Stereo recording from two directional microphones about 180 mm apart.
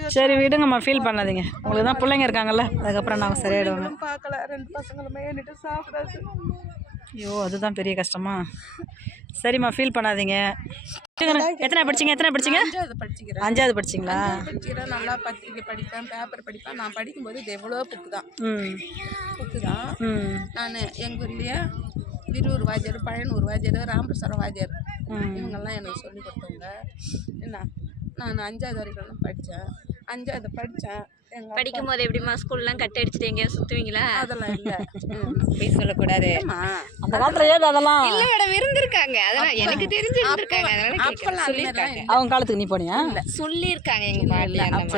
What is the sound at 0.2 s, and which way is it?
Speech, 5° left (ahead or behind).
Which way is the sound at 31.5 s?
55° left (ahead or behind).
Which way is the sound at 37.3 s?
15° left (ahead or behind).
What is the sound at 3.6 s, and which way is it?
Speech, 10° right (ahead or behind).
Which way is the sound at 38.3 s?
40° left (ahead or behind).